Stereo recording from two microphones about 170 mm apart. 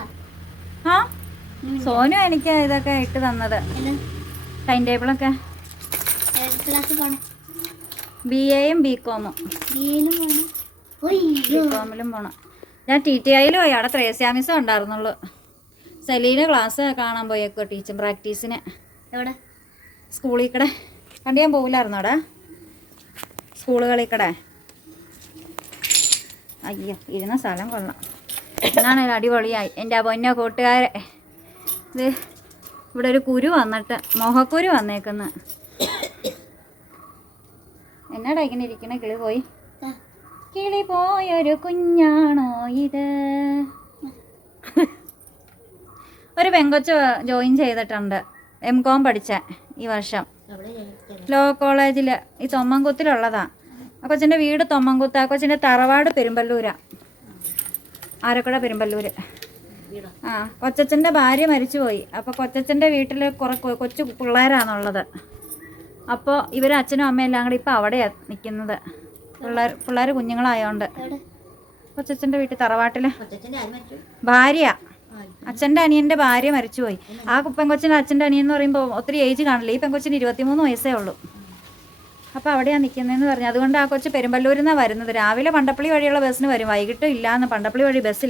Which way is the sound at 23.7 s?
25° left (ahead or behind).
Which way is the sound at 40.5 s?
Centre (ahead or behind).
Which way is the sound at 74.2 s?
Centre (ahead or behind).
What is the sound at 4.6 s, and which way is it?
Speech, 10° left (ahead or behind).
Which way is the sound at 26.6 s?
20° left (ahead or behind).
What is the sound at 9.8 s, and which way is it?
A child's voice, 35° right (ahead or behind).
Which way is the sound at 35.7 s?
30° left (ahead or behind).